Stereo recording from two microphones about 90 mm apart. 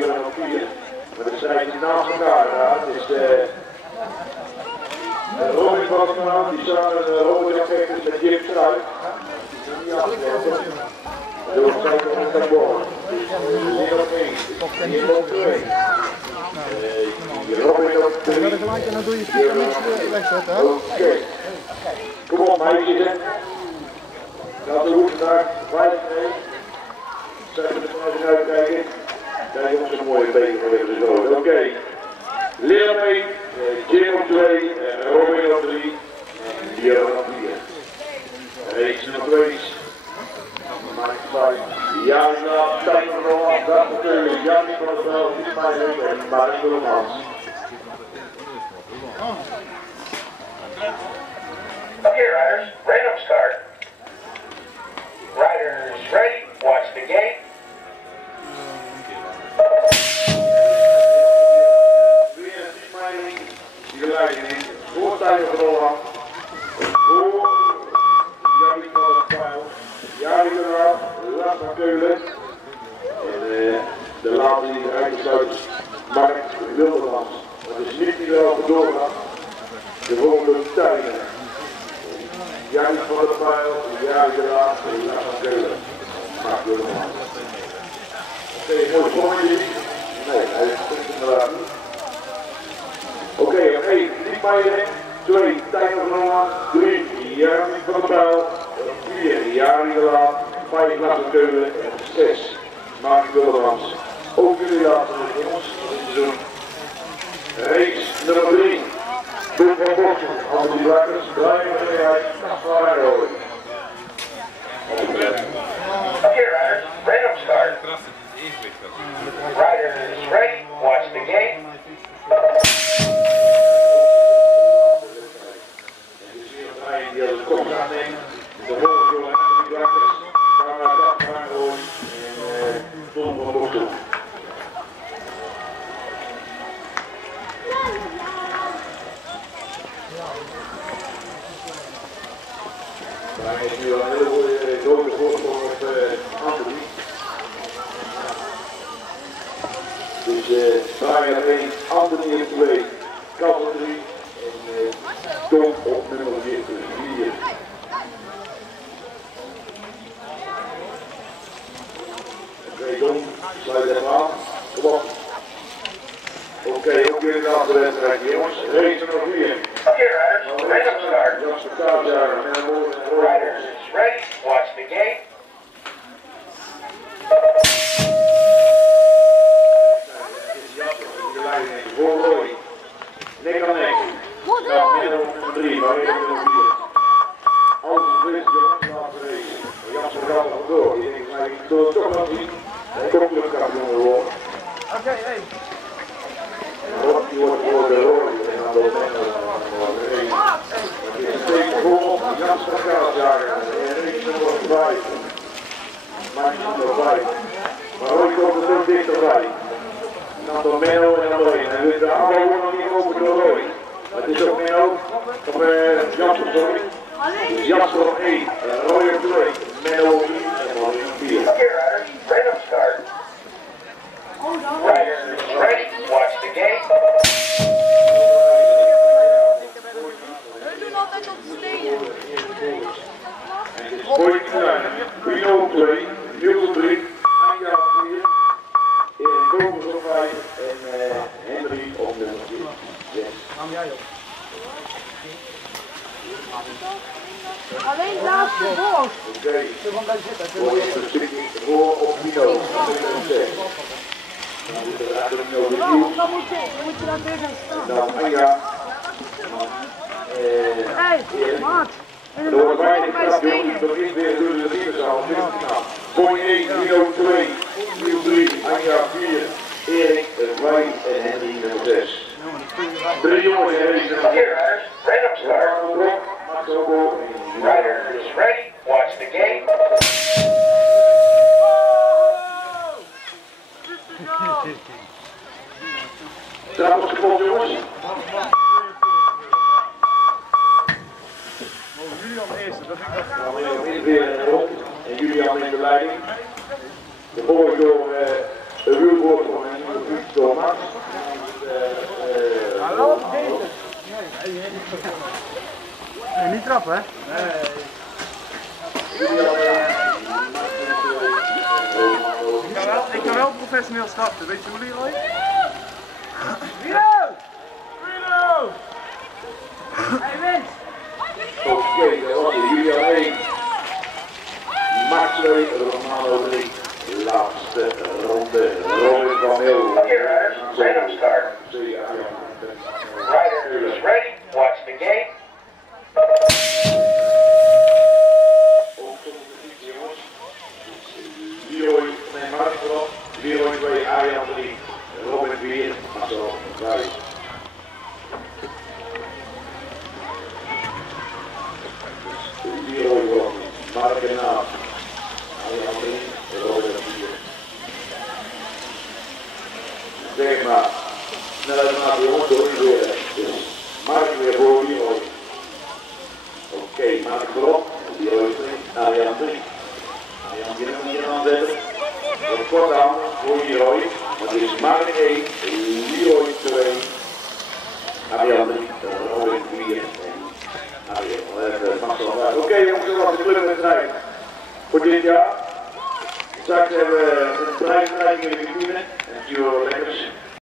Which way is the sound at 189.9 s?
25° left (ahead or behind).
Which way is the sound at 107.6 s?
15° left (ahead or behind).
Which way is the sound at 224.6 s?
20° left (ahead or behind).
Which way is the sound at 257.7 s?
25° left (ahead or behind).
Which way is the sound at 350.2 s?
35° left (ahead or behind).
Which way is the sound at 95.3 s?
25° left (ahead or behind).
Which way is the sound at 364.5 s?
15° left (ahead or behind).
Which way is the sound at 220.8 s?
30° left (ahead or behind).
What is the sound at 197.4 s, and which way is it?
Speech, 45° left (ahead or behind).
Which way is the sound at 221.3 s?
30° left (ahead or behind).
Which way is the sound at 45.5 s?
10° right (ahead or behind).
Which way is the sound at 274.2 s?
5° left (ahead or behind).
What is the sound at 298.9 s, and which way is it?
Radio, 25° left (ahead or behind).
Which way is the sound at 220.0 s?
30° left (ahead or behind).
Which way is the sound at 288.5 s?
30° left (ahead or behind).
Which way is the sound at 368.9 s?
15° left (ahead or behind).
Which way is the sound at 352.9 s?
15° left (ahead or behind).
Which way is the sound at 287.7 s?
15° left (ahead or behind).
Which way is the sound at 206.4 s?
30° left (ahead or behind).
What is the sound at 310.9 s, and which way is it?
Run, 25° left (ahead or behind).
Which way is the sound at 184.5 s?
20° left (ahead or behind).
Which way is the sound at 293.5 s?
20° left (ahead or behind).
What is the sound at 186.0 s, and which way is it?
Alarm clock, 30° left (ahead or behind).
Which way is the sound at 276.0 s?
20° right (ahead or behind).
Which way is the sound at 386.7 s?
10° left (ahead or behind).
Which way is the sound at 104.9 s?
15° left (ahead or behind).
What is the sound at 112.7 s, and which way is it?
A man's voice, 50° right (ahead or behind).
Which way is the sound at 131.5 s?
25° left (ahead or behind).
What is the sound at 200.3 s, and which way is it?
Speech, 20° right (ahead or behind).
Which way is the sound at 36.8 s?
15° left (ahead or behind).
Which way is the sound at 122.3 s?
15° left (ahead or behind).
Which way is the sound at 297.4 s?
20° left (ahead or behind).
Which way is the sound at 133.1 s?
15° left (ahead or behind).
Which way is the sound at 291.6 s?
30° left (ahead or behind).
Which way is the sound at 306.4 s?
20° right (ahead or behind).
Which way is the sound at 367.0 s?
25° left (ahead or behind).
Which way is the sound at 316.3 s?
30° left (ahead or behind).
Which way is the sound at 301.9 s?
15° left (ahead or behind).